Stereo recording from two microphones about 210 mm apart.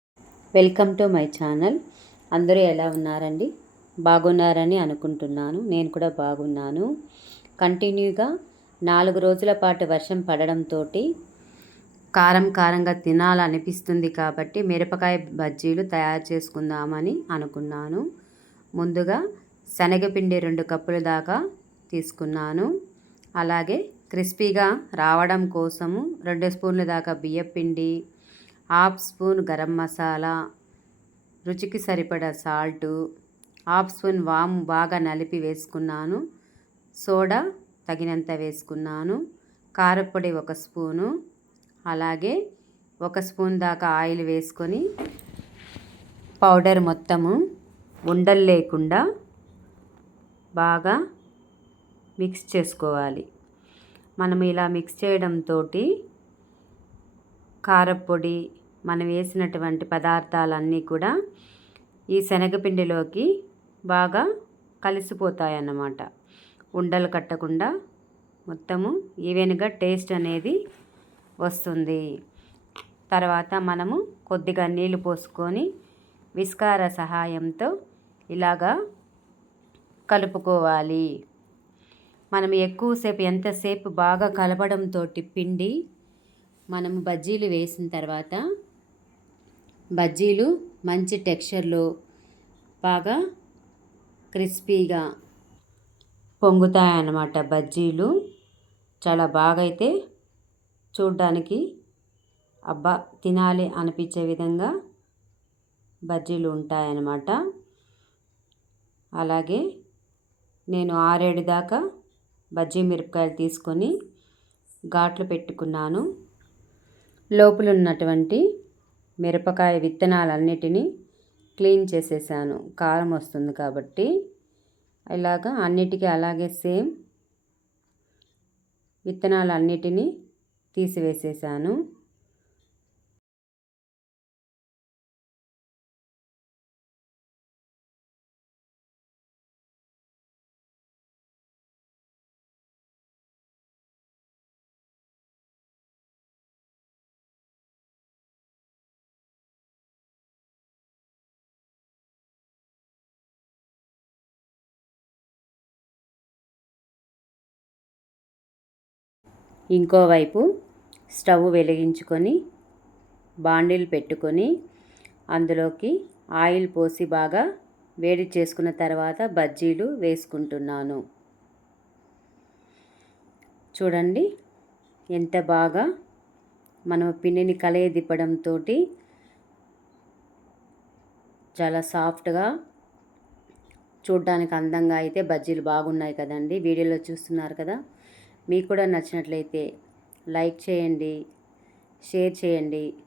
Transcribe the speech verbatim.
Welcome to my channel. అందరూ ఎలా ఉన్నారండి? బాగున్నారని అనుకుంటున్నాను. నేను కూడా బాగున్నాను. కంటిన్యూగా నాలుగు రోజుల పాటు వర్షం పడడంతో కారం కారంగా తినాలనిపిస్తుంది కాబట్టి మిరపకాయ బజ్జీలు తయారు చేసుకుందామని అనుకున్నాను. ముందుగా శనగపిండి రెండు కప్పుల దాకా తీసుకున్నాను. అలాగే క్రిస్పీగా రావడం కోసము రెండు స్పూన్ల దాకా బియ్యపిండి, హాఫ్ స్పూన్ గరం మసాలా, రుచికి సరిపడా సాల్టు, హాఫ్ స్పూన్ వాము బాగా నలిపి వేసుకున్నాను. సోడా తగినంత వేసుకున్నాను. కారపొడి ఒక స్పూను, అలాగే ఒక స్పూన్ దాకా ఆయిల్ వేసుకొని పౌడర్ మొత్తము ఉండలు లేకుండా బాగా మిక్స్ చేసుకోవాలి. మనం ఇలా మిక్స్ చేయడంతో కారపొడి మనం వేసినటువంటి పదార్థాలన్నీ కూడా ఈ శనగపిండిలోకి బాగా కలిసిపోతాయి అన్నమాట. ఉండలు కట్టకుండా మొత్తము ఈవెన్గా టేస్ట్ అనేది వస్తుంది. తర్వాత మనము కొద్దిగా నీళ్ళు పోసుకొని విస్కార సహాయంతో ఇలాగా కలుపుకోవాలి. మనం ఎక్కువసేపు ఎంతసేపు బాగా కలపడంతో పిండి మనం బజ్జీలు వేసిన తర్వాత బజ్జీలు మంచి టెక్స్చర్లో బాగా క్రిస్పీగా పొంగుతాయన్నమాట. బజ్జీలు చాలా బాగా అయితే చూడ్డానికి అబ్బా తినాలి అనిపించే విధంగా బజ్జీలు ఉంటాయన్నమాట. అలాగే నేను ఆరేడు దాకా బజ్జీ మిరపకాయలు తీసుకొని ఘాట్లు పెట్టుకున్నాను. లోపల ఉన్నటువంటి మిరపకాయ విత్తనాలన్నిటినీ క్లీన్ చేసేసాను, కారం వస్తుంది కాబట్టి. ఇలాగా అన్నిటికీ అలాగే సేమ్ విత్తనాలన్నిటినీ తీసివేసేసాను. ఇంకోవైపు స్టవ్ వెలిగించుకొని బాండిల్ పెట్టుకొని అందులోకి ఆయిల్ పోసి బాగా వేడి చేసుకున్న తర్వాత బజ్జీలు వేసుకుంటున్నాను. చూడండి ఎంత బాగా మనం పిండిని కలయదిప్పడంతో చాలా సాఫ్ట్గా చూడడానికి అందంగా అయితే బజ్జీలు బాగున్నాయి కదండి. వీడియోలో చూస్తున్నారు కదా. మీకు కూడా నచ్చినట్లయితే లైక్ చేయండి, షేర్ చేయండి.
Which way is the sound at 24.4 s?
15° right (ahead or behind).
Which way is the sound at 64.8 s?
10° right (ahead or behind).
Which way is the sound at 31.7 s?
15° right (ahead or behind).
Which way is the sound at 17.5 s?
15° right (ahead or behind).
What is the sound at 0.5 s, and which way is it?
Speech, 25° right (ahead or behind).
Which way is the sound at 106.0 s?
25° right (ahead or behind).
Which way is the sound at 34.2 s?
15° right (ahead or behind).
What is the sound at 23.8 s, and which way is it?
A woman's voice, 5° left (ahead or behind).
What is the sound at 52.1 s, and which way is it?
A woman's voice, 10° right (ahead or behind).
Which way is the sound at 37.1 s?
15° right (ahead or behind).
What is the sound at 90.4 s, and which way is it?
A woman's voice, 20° right (ahead or behind).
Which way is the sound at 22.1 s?
15° right (ahead or behind).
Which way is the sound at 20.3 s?
5° left (ahead or behind).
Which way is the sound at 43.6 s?
15° right (ahead or behind).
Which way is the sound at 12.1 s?
15° right (ahead or behind).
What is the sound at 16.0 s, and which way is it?
Speech, 15° right (ahead or behind).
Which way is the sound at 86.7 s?
20° right (ahead or behind).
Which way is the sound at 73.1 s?
10° right (ahead or behind).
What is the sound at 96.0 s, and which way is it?
A woman's voice, 20° right (ahead or behind).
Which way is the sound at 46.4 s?
20° right (ahead or behind).